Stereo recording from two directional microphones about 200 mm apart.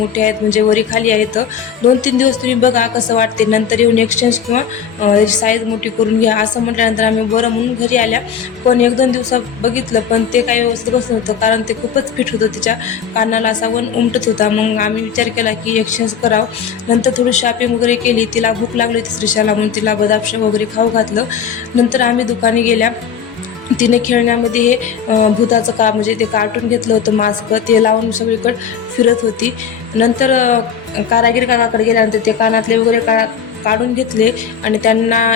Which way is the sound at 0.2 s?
40° left (ahead or behind).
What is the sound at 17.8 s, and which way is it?
A woman's voice, 40° left (ahead or behind).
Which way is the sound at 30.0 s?
40° left (ahead or behind).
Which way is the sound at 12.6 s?
40° left (ahead or behind).